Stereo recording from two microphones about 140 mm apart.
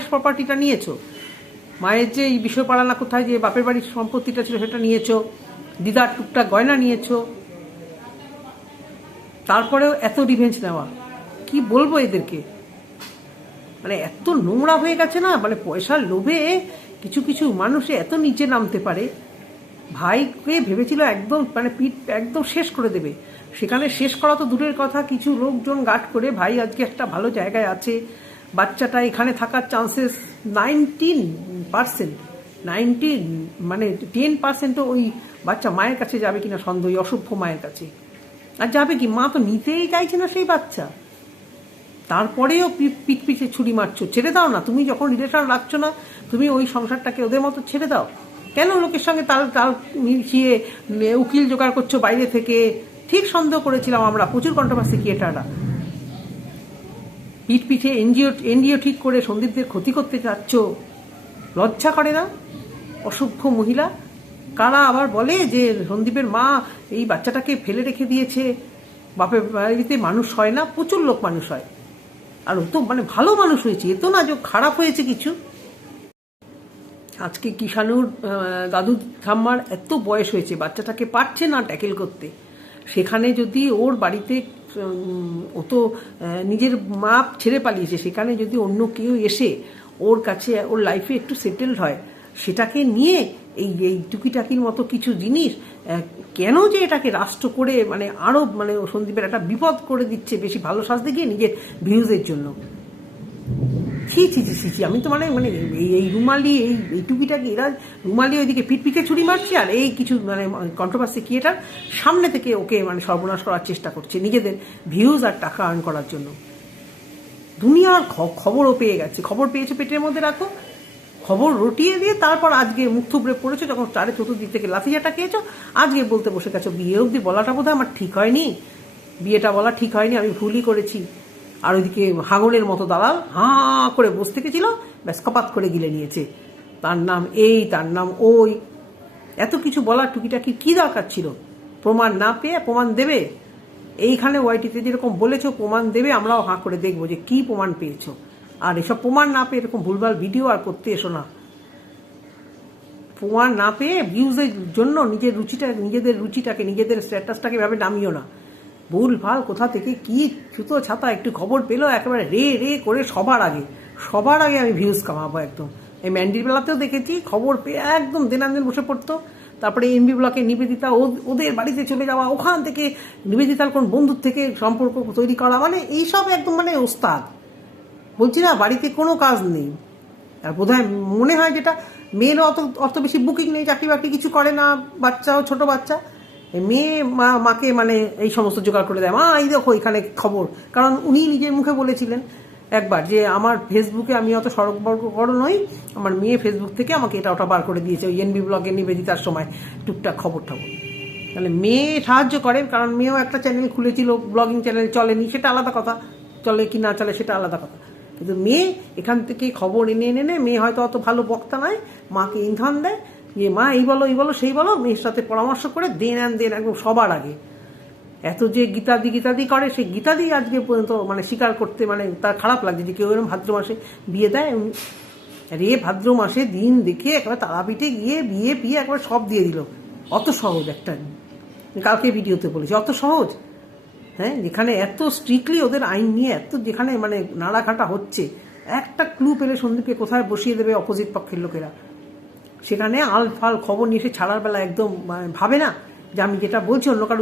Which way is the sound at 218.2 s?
15° left (ahead or behind).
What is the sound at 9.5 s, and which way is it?
A man's voice, 10° left (ahead or behind).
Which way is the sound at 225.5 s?
15° left (ahead or behind).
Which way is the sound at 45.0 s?
15° left (ahead or behind).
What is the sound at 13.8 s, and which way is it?
A man's voice, 10° left (ahead or behind).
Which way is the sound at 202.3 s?
10° left (ahead or behind).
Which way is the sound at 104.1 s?
15° left (ahead or behind).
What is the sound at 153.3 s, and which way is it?
Speech, 15° left (ahead or behind).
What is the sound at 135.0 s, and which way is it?
Speech, 20° left (ahead or behind).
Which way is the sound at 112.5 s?
15° left (ahead or behind).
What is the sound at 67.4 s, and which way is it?
A woman's voice, 15° left (ahead or behind).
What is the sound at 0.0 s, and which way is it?
A man's voice, 10° left (ahead or behind).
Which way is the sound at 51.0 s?
Centre (ahead or behind).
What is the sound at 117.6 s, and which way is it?
A woman's voice, 15° left (ahead or behind).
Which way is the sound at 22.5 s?
10° left (ahead or behind).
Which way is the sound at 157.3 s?
15° left (ahead or behind).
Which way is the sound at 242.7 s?
15° left (ahead or behind).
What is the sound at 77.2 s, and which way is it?
A woman's voice, 10° left (ahead or behind).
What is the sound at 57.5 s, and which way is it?
A man's voice, 15° left (ahead or behind).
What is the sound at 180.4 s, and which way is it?
A man's voice, 20° left (ahead or behind).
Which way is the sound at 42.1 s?
15° left (ahead or behind).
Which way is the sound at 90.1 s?
10° left (ahead or behind).